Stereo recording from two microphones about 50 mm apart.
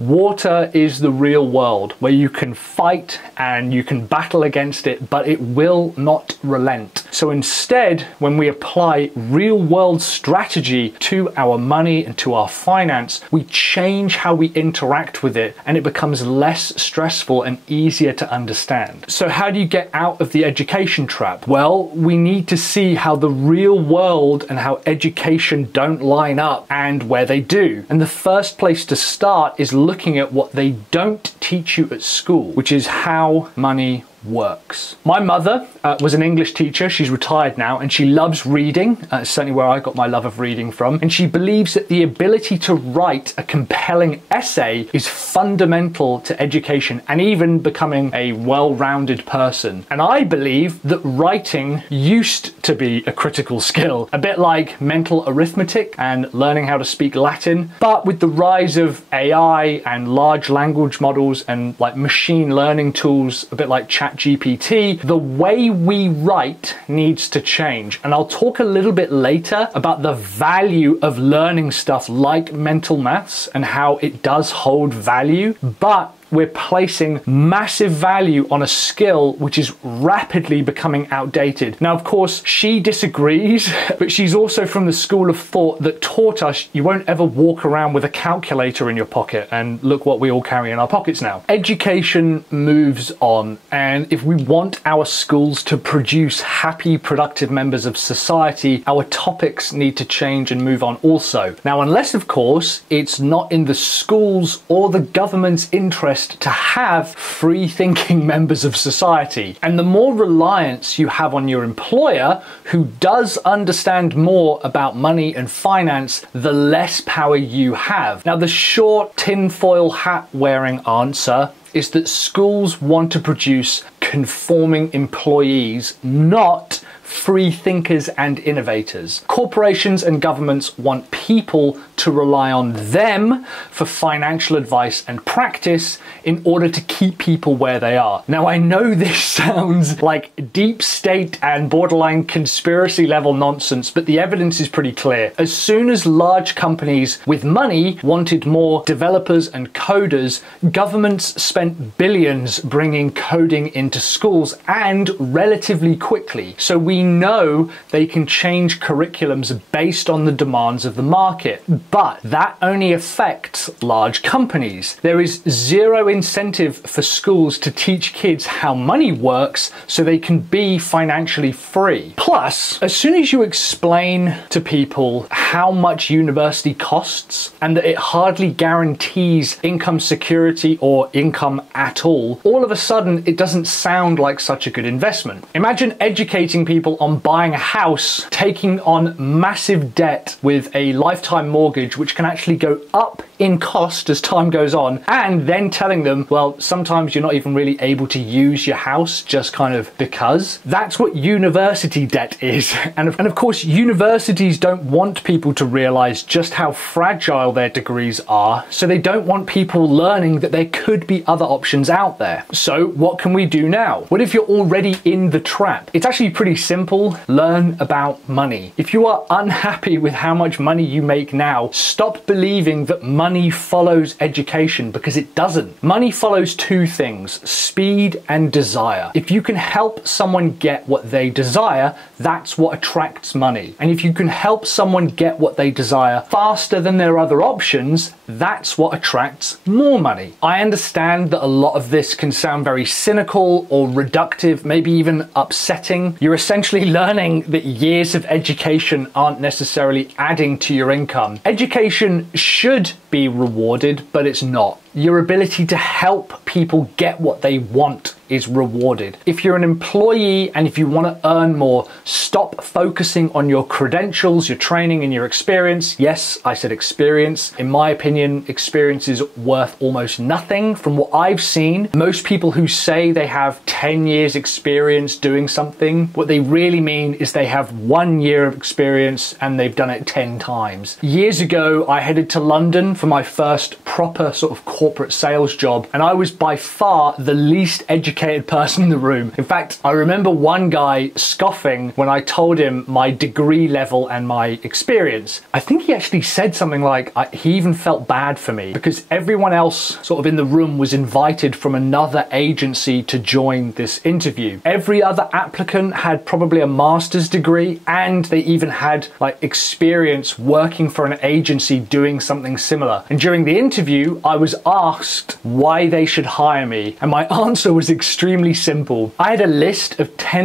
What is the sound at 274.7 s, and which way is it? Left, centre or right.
Speech, right.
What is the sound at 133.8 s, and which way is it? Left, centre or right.
Speech, right.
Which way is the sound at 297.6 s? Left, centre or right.
Right.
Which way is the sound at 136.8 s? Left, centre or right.
Centre.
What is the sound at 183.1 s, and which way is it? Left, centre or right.
Speech, right.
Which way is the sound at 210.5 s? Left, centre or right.
Centre.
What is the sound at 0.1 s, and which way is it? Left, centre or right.
Speech, right.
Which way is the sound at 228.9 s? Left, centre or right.
Right.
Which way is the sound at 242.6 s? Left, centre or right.
Centre.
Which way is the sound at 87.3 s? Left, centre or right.
Centre.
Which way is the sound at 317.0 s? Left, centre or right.
Centre.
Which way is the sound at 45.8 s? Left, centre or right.
Centre.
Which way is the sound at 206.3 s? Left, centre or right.
Right.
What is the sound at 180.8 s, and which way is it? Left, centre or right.
Speech, centre.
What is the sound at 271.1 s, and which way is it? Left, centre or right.
Speech, right.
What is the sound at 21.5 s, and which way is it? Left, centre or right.
Speech, centre.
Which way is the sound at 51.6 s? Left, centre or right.
Centre.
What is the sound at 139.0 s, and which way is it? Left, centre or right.
Speech, centre.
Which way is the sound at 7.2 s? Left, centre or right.
Centre.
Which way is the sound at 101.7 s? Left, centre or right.
Centre.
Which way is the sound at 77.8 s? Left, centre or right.
Right.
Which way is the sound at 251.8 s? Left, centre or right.
Right.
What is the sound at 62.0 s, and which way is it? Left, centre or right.
Speech, right.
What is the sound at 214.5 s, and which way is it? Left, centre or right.
Speech, right.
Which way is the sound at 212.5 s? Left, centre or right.
Right.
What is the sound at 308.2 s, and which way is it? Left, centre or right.
Speech, right.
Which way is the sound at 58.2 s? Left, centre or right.
Right.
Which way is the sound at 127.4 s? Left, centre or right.
Centre.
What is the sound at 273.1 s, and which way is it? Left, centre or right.
Speech, right.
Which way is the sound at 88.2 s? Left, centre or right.
Centre.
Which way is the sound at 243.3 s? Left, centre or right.
Right.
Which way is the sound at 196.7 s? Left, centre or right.
Right.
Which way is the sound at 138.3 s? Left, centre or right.
Right.